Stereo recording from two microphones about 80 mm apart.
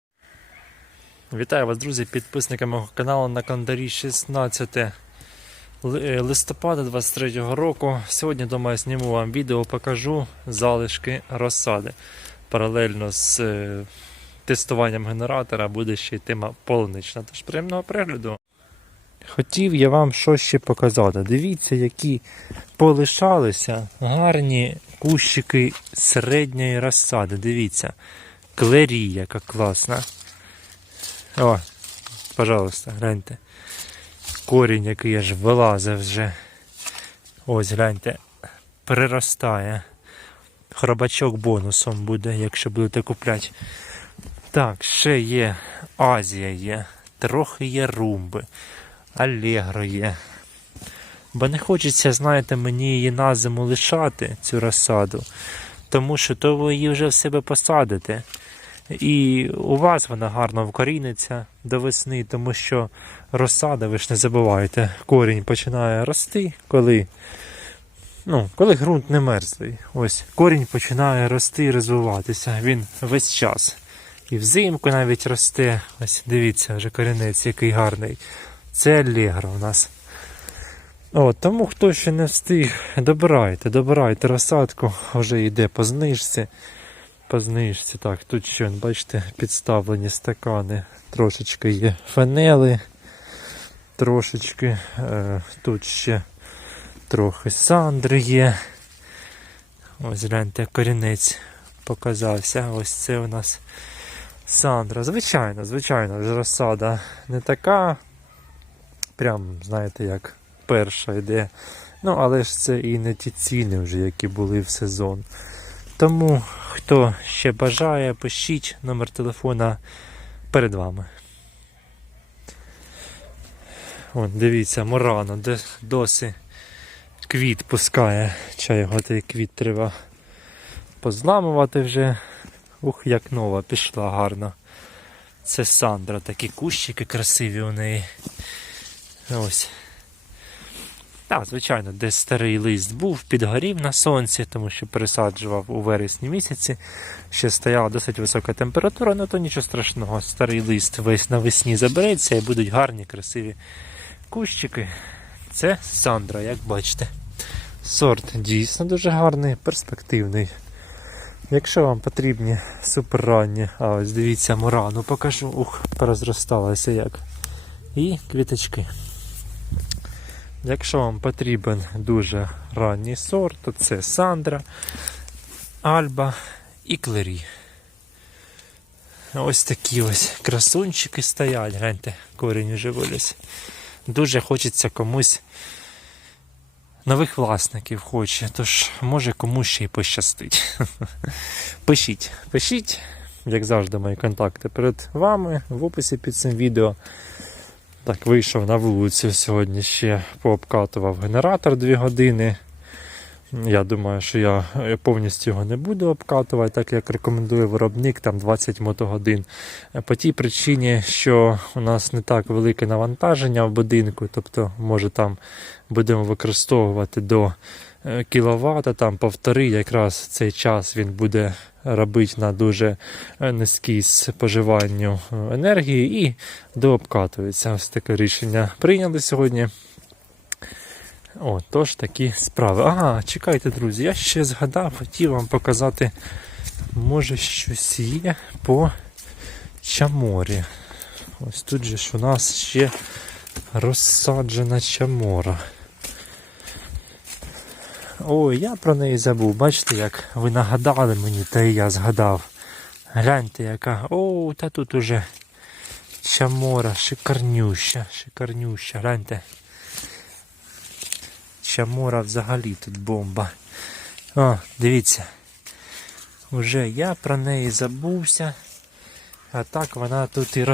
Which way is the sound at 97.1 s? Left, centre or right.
Right.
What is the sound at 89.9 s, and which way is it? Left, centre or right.
Speech, right.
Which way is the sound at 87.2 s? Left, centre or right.
Right.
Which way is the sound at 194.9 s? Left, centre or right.
Right.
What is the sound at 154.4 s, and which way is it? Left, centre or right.
Speech, right.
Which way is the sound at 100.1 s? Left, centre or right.
Centre.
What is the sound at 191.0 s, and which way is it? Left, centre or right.
Speech, centre.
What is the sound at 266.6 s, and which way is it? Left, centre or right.
Speech, right.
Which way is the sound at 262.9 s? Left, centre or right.
Right.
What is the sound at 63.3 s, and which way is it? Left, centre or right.
Speech, centre.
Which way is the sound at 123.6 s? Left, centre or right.
Centre.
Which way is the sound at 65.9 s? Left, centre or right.
Right.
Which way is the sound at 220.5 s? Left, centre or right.
Centre.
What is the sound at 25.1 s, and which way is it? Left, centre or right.
Speech, right.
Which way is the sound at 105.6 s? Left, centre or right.
Right.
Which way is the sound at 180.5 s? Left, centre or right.
Centre.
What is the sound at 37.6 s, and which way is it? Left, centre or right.
Speech, centre.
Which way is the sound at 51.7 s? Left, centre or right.
Right.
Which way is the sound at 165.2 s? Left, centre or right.
Left.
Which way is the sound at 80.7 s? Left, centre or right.
Right.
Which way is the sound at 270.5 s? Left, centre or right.
Right.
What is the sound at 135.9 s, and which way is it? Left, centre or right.
Speech, centre.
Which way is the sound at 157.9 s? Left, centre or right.
Right.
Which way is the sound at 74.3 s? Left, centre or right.
Right.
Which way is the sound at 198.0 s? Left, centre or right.
Centre.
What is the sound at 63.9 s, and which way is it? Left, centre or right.
Speech, centre.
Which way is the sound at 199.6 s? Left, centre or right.
Right.